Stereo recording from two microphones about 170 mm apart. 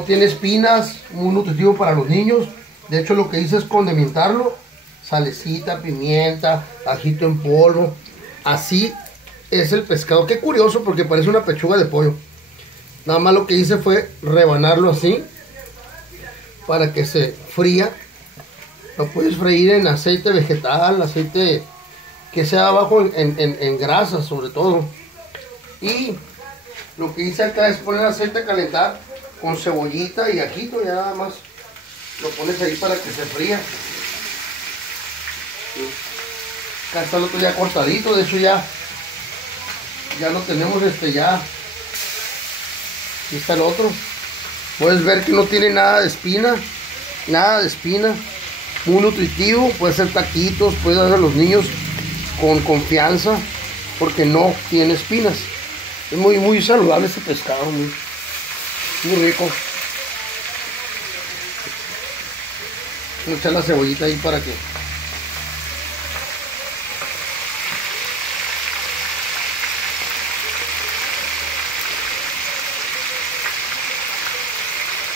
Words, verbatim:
Tiene espinas, muy nutritivo para los niños. De hecho, lo que hice es condimentarlo. Salecita, pimienta, ajito en polvo. Así es el pescado. Qué curioso, porque parece una pechuga de pollo. Nada más lo que hice fue rebanarlo así para que se fría. Lo puedes freír en aceite vegetal, aceite que sea bajo en, en, en grasa sobre todo. Y lo que hice acá es poner aceite a calentar con cebollita y ajito. Ya nada más lo pones ahí para que se fría. Acá está el otro ya cortadito. De hecho ya ya lo tenemos este ya. Aquí está el otro. Puedes ver que no tiene nada de espina. Nada de espina. Muy nutritivo. Puede ser taquitos. Puedes dar a los niños con confianza. Porque no tiene espinas. Es muy muy saludable este pescado. Muy, muy rico. Voy a echar la cebollita ahí para que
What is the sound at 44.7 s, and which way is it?
Speech, 25° left (ahead or behind).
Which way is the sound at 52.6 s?
20° left (ahead or behind).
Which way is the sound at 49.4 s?
25° left (ahead or behind).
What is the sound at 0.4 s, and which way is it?
Speech, 30° left (ahead or behind).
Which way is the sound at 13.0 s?
45° left (ahead or behind).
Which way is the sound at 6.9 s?
45° left (ahead or behind).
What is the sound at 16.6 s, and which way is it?
Speech, 35° left (ahead or behind).